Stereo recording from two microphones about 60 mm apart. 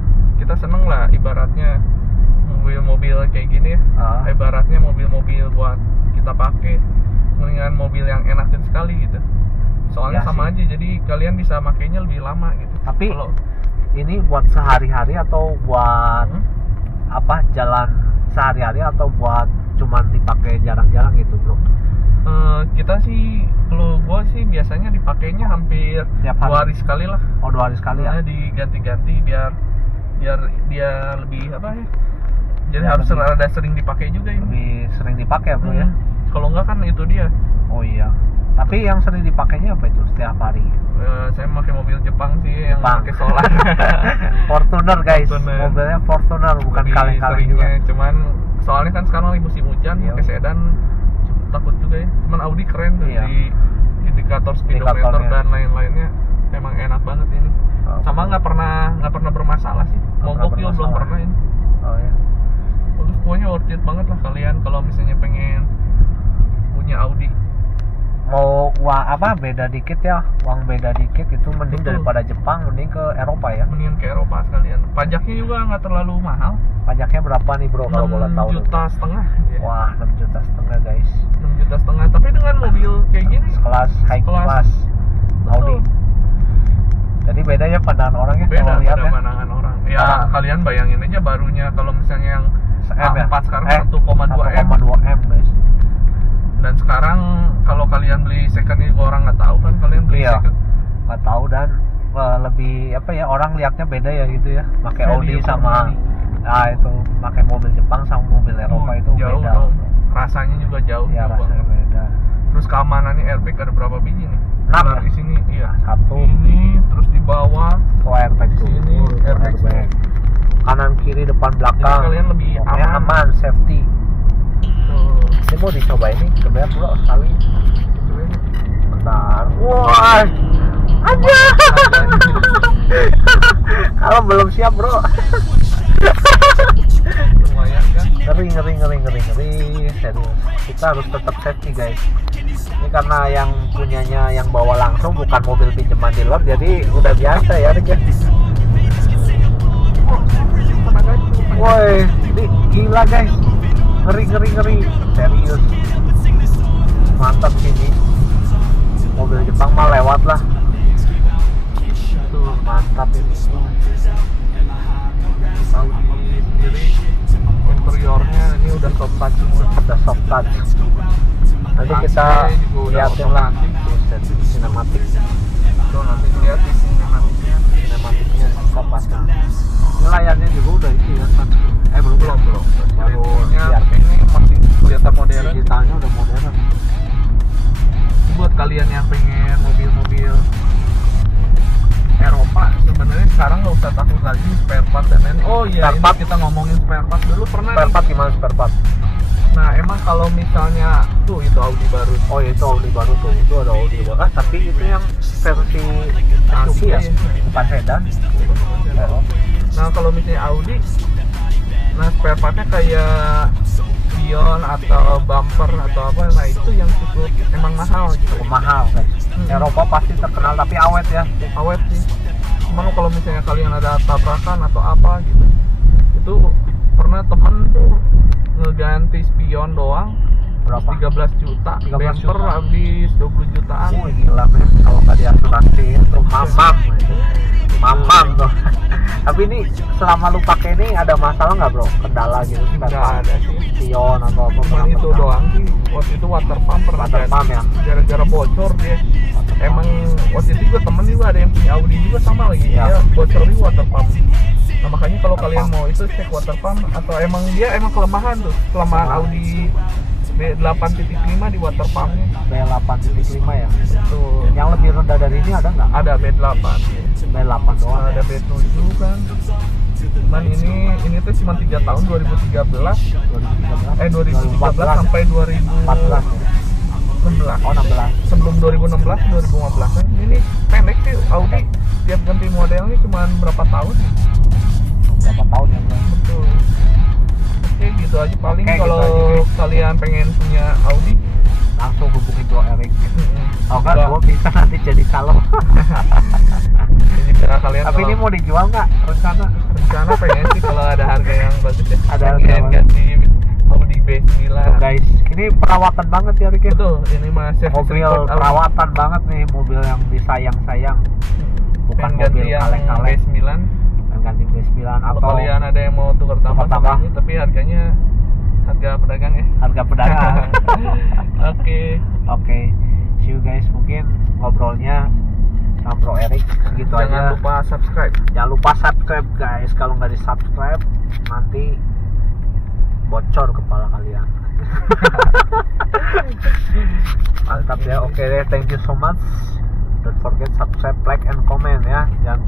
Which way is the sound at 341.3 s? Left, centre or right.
Right.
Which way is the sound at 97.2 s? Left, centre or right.
Left.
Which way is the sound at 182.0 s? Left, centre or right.
Centre.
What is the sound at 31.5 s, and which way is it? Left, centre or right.
Speech, centre.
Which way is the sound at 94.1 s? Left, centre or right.
Left.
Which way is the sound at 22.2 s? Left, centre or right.
Left.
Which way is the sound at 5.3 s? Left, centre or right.
Left.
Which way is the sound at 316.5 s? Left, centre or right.
Centre.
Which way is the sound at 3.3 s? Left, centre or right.
Left.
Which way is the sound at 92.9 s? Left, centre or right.
Centre.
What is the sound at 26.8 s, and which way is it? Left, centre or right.
Speech, left.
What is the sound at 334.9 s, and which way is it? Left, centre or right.
Speech, centre.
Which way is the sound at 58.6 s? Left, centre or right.
Centre.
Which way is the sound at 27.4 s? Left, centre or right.
Centre.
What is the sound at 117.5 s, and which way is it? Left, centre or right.
Vehicle, centre.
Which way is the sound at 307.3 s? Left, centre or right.
Centre.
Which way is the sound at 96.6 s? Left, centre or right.
Centre.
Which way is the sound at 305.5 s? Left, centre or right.
Centre.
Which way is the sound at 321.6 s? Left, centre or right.
Centre.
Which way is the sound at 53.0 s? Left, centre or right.
Left.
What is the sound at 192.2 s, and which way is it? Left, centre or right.
Music, centre.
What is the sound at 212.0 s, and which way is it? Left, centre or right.
Speech, centre.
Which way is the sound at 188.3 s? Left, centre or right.
Centre.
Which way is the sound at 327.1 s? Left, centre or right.
Centre.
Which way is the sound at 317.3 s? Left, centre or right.
Centre.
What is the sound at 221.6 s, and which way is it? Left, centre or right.
Speech, centre.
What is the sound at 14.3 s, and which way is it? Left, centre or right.
Speech, centre.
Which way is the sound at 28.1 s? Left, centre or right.
Left.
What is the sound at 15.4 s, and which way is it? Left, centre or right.
Speech, centre.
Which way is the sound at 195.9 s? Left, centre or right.
Centre.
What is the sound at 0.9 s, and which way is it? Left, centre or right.
Vehicle, left.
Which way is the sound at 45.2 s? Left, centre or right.
Left.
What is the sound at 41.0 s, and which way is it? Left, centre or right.
Speech, centre.